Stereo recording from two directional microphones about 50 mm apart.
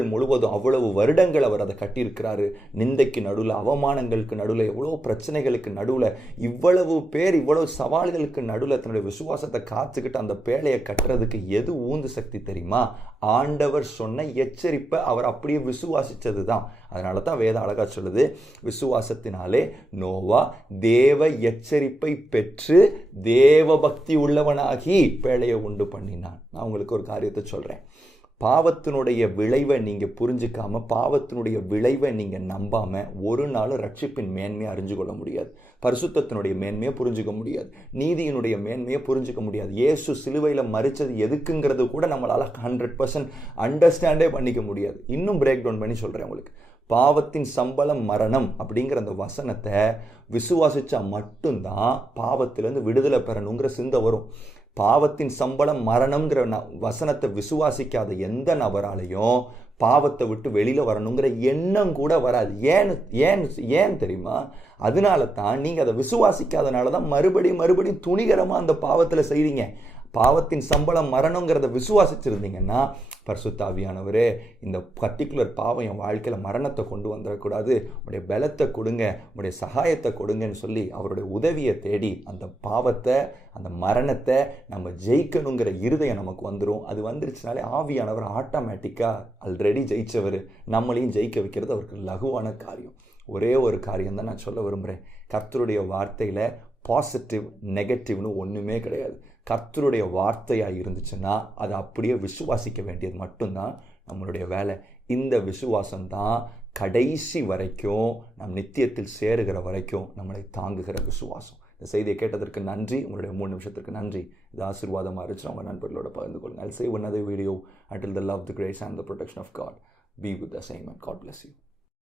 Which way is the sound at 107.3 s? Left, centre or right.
Left.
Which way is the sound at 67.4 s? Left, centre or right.
Left.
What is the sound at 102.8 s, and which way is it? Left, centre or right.
Speech, centre.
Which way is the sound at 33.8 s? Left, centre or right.
Left.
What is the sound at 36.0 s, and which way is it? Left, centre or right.
Speech, left.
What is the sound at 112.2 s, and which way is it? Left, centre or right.
Speech, left.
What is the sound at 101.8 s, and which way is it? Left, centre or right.
Speech, centre.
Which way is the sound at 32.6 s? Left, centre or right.
Left.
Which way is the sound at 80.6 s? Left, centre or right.
Left.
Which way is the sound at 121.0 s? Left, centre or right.
Left.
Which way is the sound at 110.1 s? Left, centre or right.
Left.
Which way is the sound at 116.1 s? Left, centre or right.
Left.